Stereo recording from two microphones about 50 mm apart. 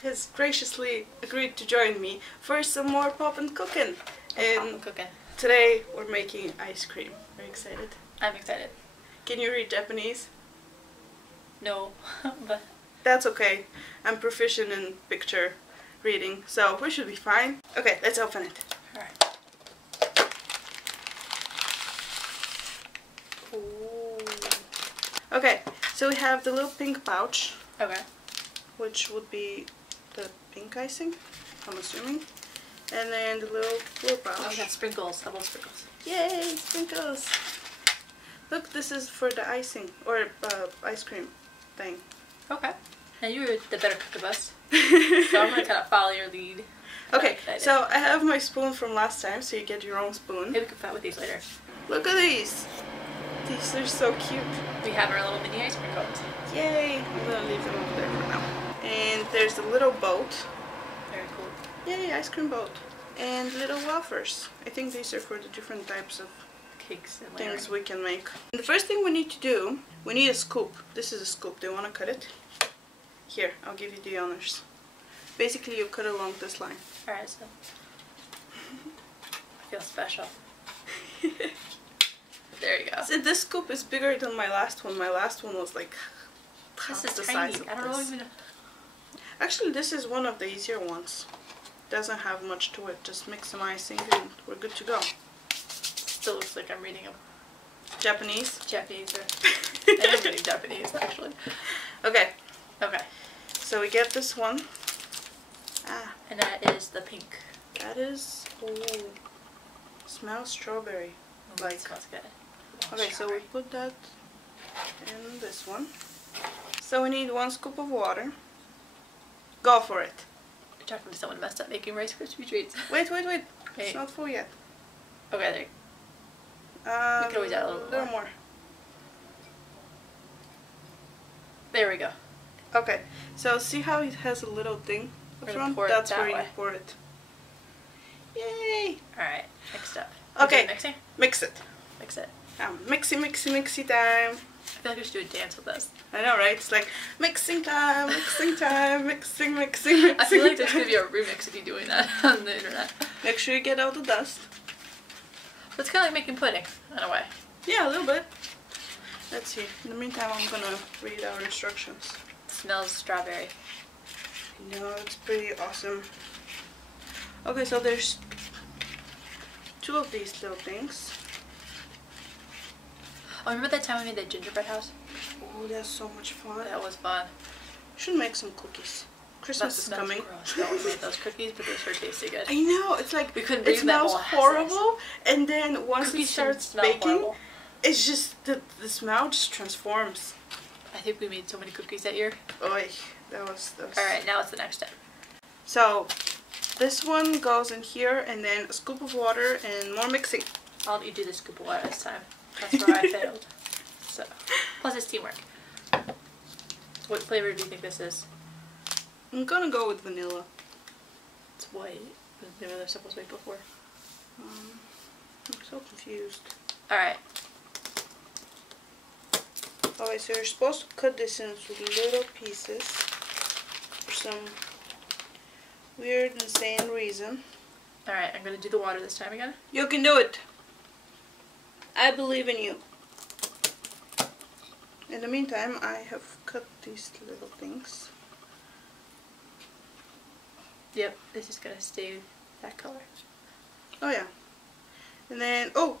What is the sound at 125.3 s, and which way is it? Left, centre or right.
Speech, centre.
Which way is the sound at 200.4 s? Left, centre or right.
Right.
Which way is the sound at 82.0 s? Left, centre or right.
Centre.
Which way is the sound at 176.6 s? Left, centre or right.
Centre.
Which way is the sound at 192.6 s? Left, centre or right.
Centre.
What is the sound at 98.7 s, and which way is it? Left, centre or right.
Speech, centre.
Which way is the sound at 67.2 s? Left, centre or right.
Centre.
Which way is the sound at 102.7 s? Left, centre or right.
Centre.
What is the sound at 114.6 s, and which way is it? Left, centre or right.
Speech, right.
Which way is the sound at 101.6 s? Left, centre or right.
Centre.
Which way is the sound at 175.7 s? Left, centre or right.
Centre.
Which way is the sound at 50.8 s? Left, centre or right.
Centre.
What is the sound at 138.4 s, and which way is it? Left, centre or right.
Speech, centre.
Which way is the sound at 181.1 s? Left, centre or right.
Centre.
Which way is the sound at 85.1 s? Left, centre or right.
Centre.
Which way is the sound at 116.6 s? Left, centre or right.
Centre.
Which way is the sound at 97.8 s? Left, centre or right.
Centre.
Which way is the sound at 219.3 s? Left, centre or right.
Centre.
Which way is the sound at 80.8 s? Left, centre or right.
Centre.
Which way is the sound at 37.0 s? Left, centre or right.
Centre.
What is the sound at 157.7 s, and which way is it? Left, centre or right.
Speech, centre.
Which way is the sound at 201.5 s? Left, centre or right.
Centre.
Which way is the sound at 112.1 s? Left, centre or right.
Right.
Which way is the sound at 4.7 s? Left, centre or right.
Centre.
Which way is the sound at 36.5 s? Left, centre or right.
Centre.